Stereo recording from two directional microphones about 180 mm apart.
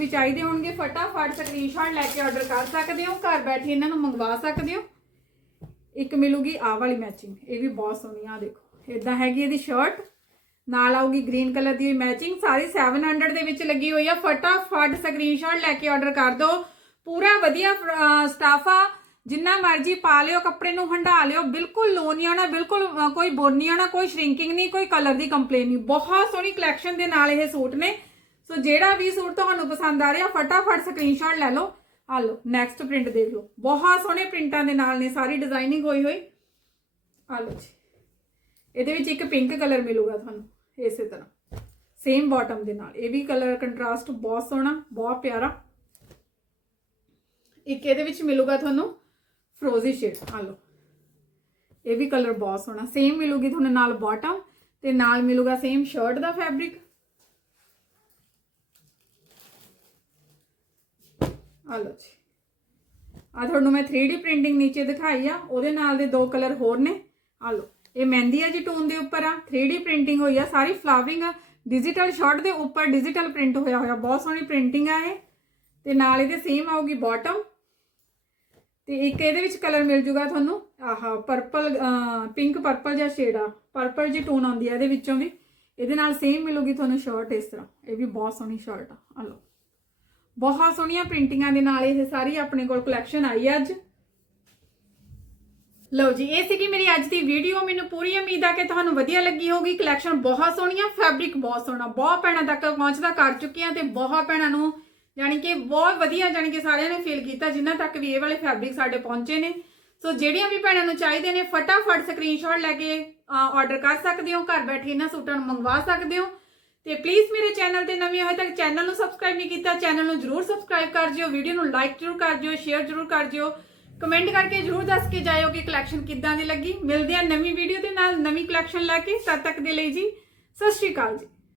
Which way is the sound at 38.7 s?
10° right (ahead or behind).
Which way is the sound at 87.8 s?
15° right (ahead or behind).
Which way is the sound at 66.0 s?
15° right (ahead or behind).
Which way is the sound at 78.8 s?
15° right (ahead or behind).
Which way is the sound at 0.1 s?
10° right (ahead or behind).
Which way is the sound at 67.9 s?
15° right (ahead or behind).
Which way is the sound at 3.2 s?
10° right (ahead or behind).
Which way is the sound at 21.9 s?
15° right (ahead or behind).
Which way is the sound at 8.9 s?
10° right (ahead or behind).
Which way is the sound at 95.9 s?
10° right (ahead or behind).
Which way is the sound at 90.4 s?
15° right (ahead or behind).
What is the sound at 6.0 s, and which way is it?
A woman's voice, 10° right (ahead or behind).